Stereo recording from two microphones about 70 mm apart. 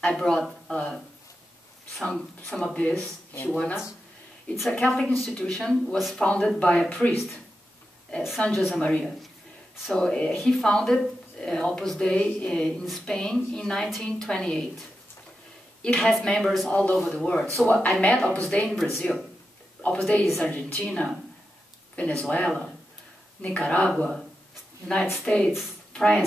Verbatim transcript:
I brought uh, some some of this, if you wanna. It's a Catholic institution, was founded by a priest, uh, San Jose Maria. So uh, he founded uh, Opus Dei uh, in Spain in nineteen twenty-eight. It has members all over the world. So uh, I met Opus Dei in Brazil. Opus Dei is Argentina, Venezuela, Nicaragua, United States, France.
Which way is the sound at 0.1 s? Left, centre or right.
Centre.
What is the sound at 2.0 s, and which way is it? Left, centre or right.
A woman's voice, centre.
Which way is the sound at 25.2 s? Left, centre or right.
Centre.